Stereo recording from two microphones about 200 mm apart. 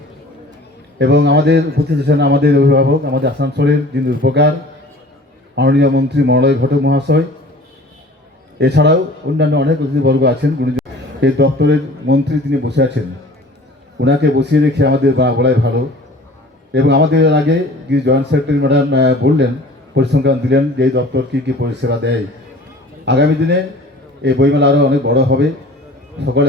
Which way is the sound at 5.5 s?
60° right (ahead or behind).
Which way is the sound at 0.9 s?
60° right (ahead or behind).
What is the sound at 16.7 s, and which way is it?
Speech, 60° right (ahead or behind).